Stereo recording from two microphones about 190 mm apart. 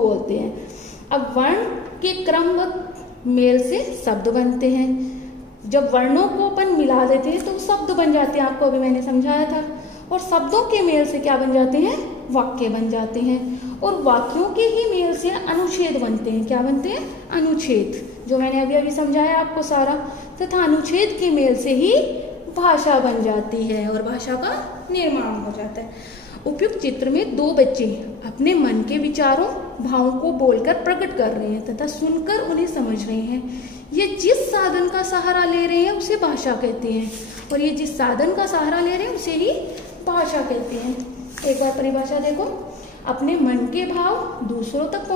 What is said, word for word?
बोलते हैं। अब वर्ण के क्रमबद्ध मेल से शब्द बनते हैं। जब वर्णों को अपन मिला देते हैं तो शब्द बन जाते हैं, आपको अभी मैंने समझाया था। और शब्दों के मेल से क्या बन जाते हैं? वाक्य बन जाते हैं। और वाक्यों के ही मेल से अनुच्छेद बनते हैं। क्या बनते हैं? अनुच्छेद, जो मैंने अभी अभी समझाया आपको सारा। तथा अनुच्छेद के मेल से ही भाषा बन जाती है और भाषा का निर्माण हो जाता है। उपयुक्त चित्र में दो बच्चे अपने मन के विचारों भावों को बोलकर प्रकट कर रहे हैं तथा सुनकर उन्हें समझ रहे हैं। ये जिस साधन का सहारा ले रहे हैं उसे भाषा कहते हैं। और ये जिस साधन का सहारा ले रहे हैं उसे ही भाषा कहते हैं। एक बार परिभाषा देखो, अपने मन के भाव दूसरों तक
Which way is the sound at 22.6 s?
35° left (ahead or behind).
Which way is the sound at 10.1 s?
40° left (ahead or behind).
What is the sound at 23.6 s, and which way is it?
A woman's voice, 55° left (ahead or behind).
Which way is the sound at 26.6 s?
55° left (ahead or behind).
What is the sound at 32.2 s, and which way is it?
A woman's voice, 50° left (ahead or behind).